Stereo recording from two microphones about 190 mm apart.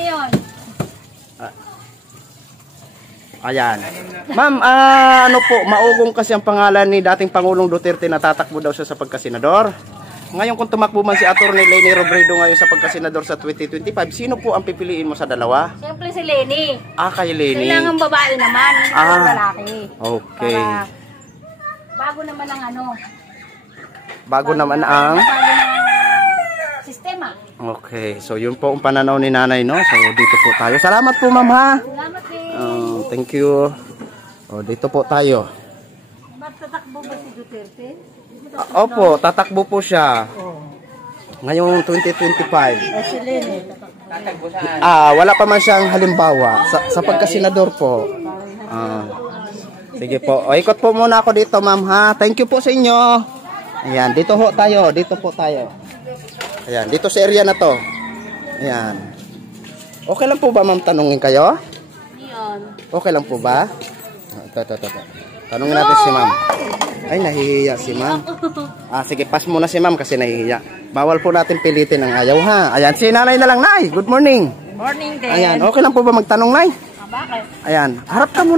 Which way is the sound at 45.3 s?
15° right (ahead or behind).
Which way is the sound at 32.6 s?
Centre (ahead or behind).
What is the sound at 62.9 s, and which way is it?
Speech, 25° right (ahead or behind).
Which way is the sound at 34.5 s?
20° right (ahead or behind).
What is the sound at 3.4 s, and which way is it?
Speech, 10° right (ahead or behind).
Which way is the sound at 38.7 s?
10° right (ahead or behind).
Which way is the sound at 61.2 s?
20° right (ahead or behind).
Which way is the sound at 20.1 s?
Centre (ahead or behind).